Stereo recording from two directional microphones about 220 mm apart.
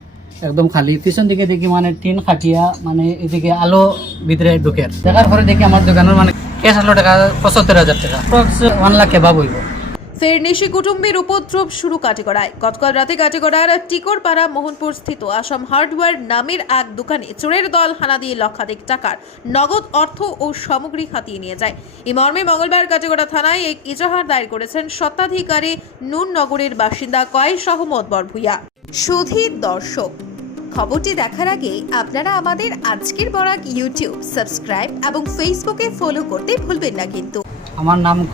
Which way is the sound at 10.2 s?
25° left (ahead or behind).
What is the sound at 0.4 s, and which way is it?
Speech, 15° right (ahead or behind).